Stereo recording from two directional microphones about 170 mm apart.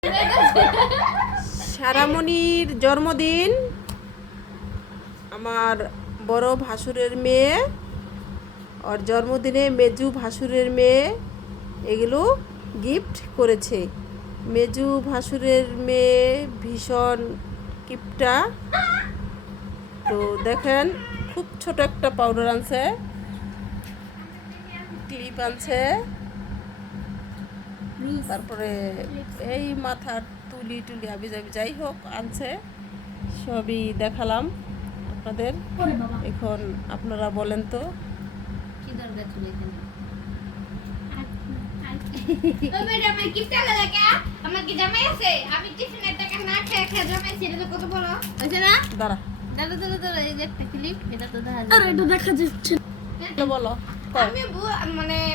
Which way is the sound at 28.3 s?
15° left (ahead or behind).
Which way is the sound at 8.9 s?
15° left (ahead or behind).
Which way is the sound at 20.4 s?
15° left (ahead or behind).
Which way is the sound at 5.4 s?
10° left (ahead or behind).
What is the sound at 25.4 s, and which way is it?
A woman's voice, 15° left (ahead or behind).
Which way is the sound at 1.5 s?
15° left (ahead or behind).